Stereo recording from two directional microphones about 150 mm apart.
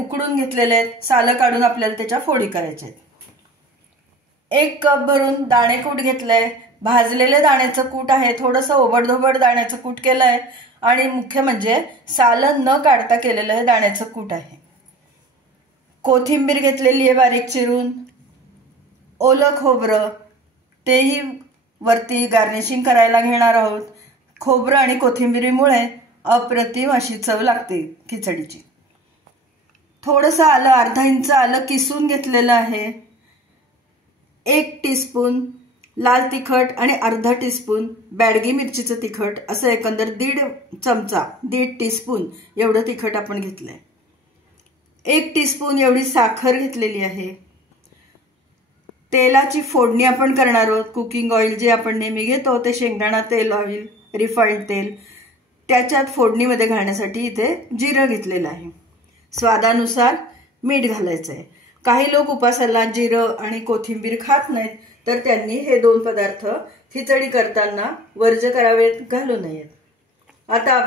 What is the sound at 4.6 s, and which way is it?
A woman's voice, 30° right (ahead or behind).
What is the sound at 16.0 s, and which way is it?
A woman's voice, 25° right (ahead or behind).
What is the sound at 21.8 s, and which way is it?
A woman's voice, 25° right (ahead or behind).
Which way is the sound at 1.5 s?
30° right (ahead or behind).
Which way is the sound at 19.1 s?
20° right (ahead or behind).